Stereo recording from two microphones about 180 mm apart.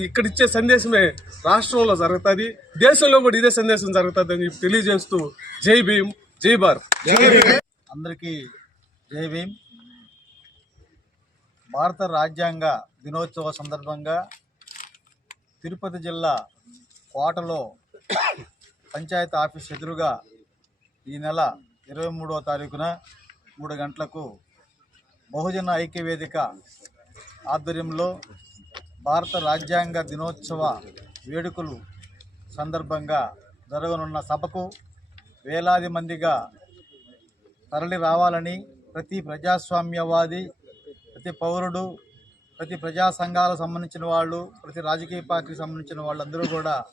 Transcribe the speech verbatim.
ఇక్కడ ఇచ్చే సందేశమే రాష్ట్రంలో జరుగుతుంది, దేశంలో కూడా ఇదే సందేశం జరుగుతుంది అని తెలియజేస్తూ జై భీమ్, జై భారత్. అందరికీ జై భీమ్. భారత రాజ్యాంగ దినోత్సవ సందర్భంగా తిరుపతి జిల్లా కోటలో పంచాయతీ ఆఫీస్ ఎదురుగా ఈ నెల ఇరవై మూడవ తారీఖున మూడు గంటలకు బహుజన ఐక్యవేదిక ఆధ్వర్యంలో భారత రాజ్యాంగ దినోత్సవ వేడుకలు సందర్భంగా జరగనున్న సభకు వేలాది మందిగా తరలి రావాలని ప్రతి ప్రజాస్వామ్యవాది, ప్రతి పౌరుడు, ప్రతి ప్రజా సంఘాలకు సంబంధించిన వాళ్ళు, ప్రతి రాజకీయ పార్టీకి సంబంధించిన వాళ్ళందరూ కూడా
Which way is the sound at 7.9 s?
Centre (ahead or behind).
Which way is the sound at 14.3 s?
45° left (ahead or behind).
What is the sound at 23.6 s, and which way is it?
Speech, centre (ahead or behind).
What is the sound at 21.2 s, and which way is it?
Speech, 5° left (ahead or behind).